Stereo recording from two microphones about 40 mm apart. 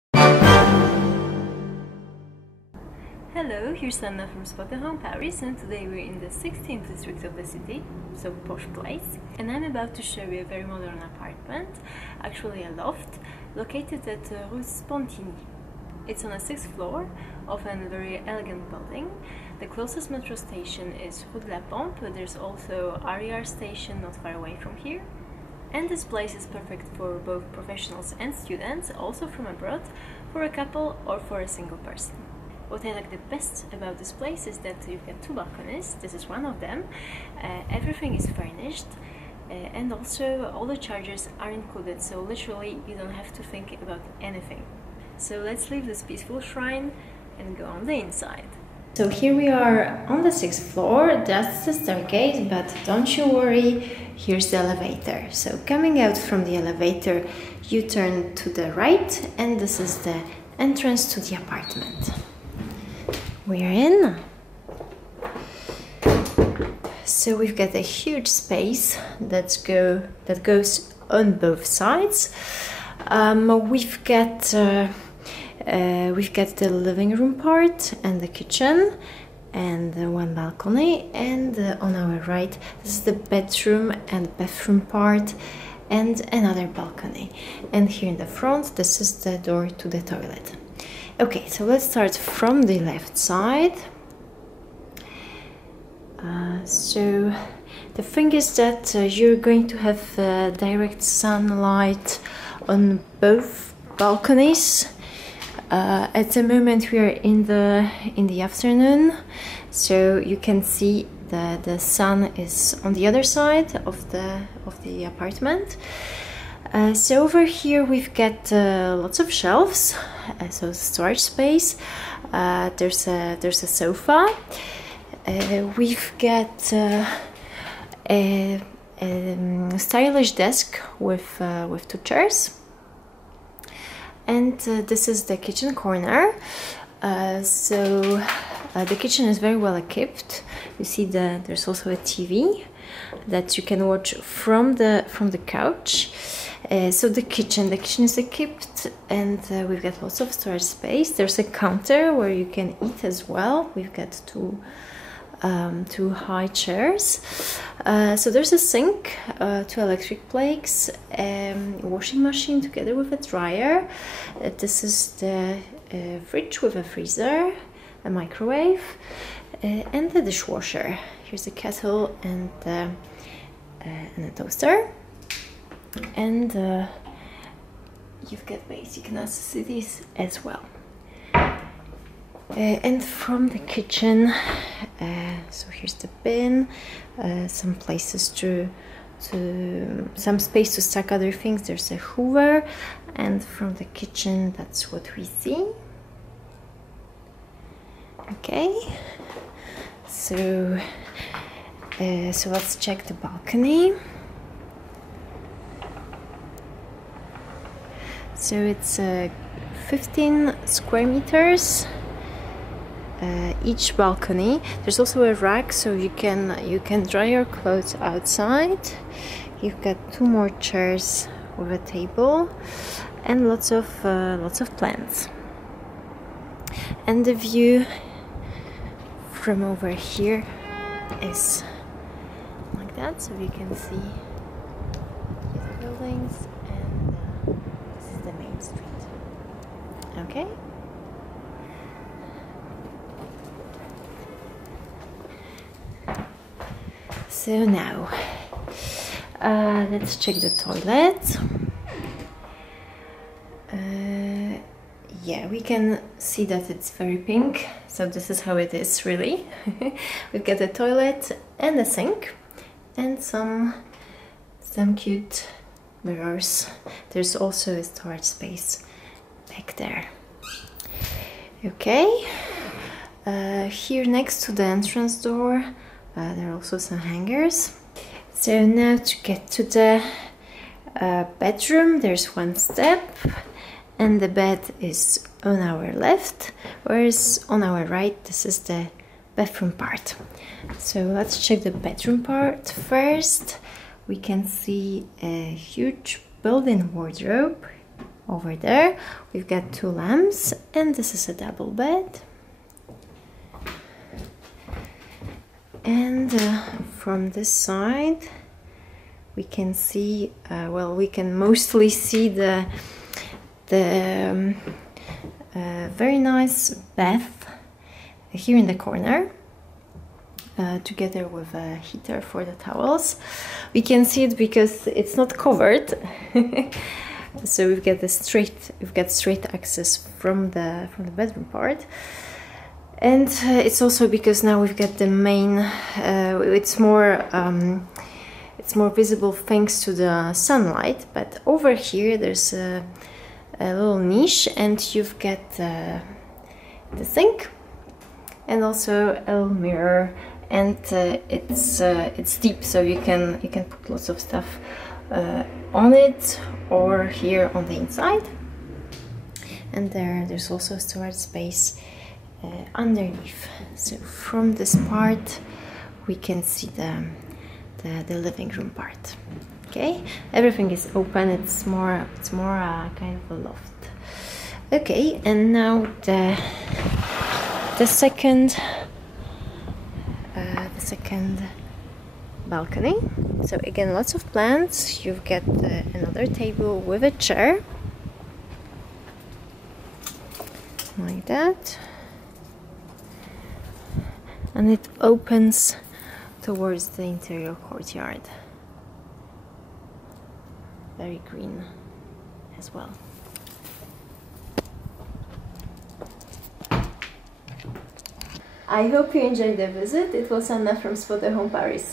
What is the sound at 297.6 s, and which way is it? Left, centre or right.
Speech, centre.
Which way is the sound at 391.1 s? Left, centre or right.
Centre.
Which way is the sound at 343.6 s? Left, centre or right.
Centre.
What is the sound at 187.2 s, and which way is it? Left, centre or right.
Speech, centre.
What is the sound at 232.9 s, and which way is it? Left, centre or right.
Speech, centre.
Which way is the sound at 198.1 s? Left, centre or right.
Centre.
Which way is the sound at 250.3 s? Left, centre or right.
Centre.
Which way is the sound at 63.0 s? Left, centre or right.
Centre.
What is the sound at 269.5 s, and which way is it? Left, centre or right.
Rodents, centre.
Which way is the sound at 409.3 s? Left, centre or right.
Right.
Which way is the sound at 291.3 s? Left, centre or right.
Centre.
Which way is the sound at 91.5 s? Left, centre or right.
Centre.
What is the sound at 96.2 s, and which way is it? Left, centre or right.
Speech, centre.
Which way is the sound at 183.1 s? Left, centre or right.
Centre.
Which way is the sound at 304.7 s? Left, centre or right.
Centre.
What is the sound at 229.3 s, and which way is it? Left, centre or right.
Speech, centre.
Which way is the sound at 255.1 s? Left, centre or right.
Centre.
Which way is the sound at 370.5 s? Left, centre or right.
Centre.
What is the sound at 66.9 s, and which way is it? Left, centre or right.
A woman's voice, centre.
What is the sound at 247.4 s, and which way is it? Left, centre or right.
Speech, centre.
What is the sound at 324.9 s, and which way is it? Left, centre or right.
A woman's voice, left.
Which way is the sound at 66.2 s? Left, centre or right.
Centre.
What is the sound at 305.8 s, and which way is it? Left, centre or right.
Speech, centre.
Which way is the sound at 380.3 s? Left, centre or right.
Centre.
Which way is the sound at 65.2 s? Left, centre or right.
Centre.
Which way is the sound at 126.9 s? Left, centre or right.
Centre.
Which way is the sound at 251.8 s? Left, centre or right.
Centre.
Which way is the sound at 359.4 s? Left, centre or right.
Centre.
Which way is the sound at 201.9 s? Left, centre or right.
Centre.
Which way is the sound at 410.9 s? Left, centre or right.
Right.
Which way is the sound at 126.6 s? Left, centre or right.
Left.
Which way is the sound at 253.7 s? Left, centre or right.
Centre.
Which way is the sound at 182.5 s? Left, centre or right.
Centre.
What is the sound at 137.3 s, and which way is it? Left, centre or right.
Speech, centre.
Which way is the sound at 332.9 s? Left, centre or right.
Centre.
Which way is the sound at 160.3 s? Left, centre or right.
Centre.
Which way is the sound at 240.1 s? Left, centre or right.
Centre.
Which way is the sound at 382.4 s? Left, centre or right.
Centre.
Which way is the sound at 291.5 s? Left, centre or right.
Centre.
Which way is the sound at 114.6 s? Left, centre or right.
Centre.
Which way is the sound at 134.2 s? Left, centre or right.
Centre.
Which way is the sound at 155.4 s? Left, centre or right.
Centre.